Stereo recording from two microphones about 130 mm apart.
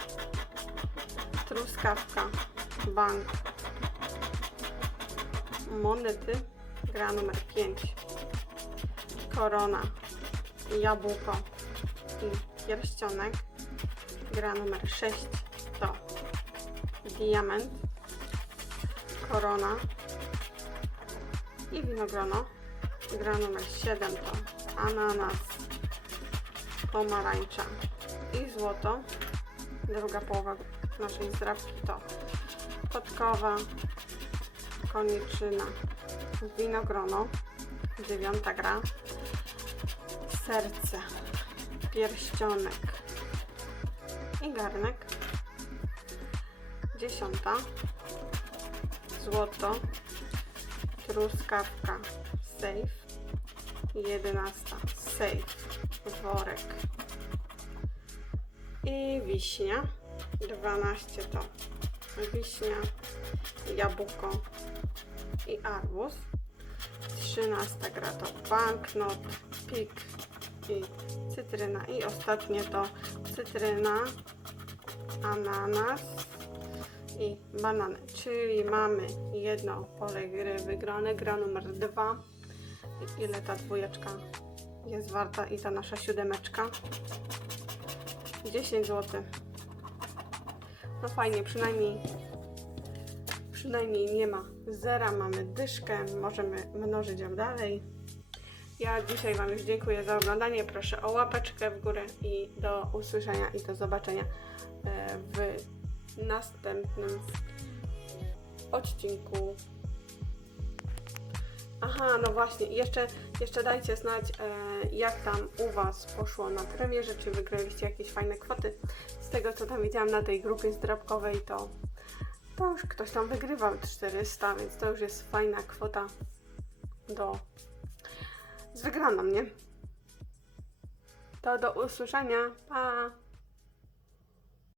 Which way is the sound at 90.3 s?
Centre (ahead or behind).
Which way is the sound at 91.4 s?
10° right (ahead or behind).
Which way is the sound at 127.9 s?
30° right (ahead or behind).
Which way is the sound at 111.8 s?
30° right (ahead or behind).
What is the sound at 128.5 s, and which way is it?
Speech, 30° right (ahead or behind).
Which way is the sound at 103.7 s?
35° right (ahead or behind).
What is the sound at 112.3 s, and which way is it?
Speech, 30° right (ahead or behind).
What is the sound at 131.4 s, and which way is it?
Speech, 20° right (ahead or behind).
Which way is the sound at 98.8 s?
10° right (ahead or behind).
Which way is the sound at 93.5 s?
20° right (ahead or behind).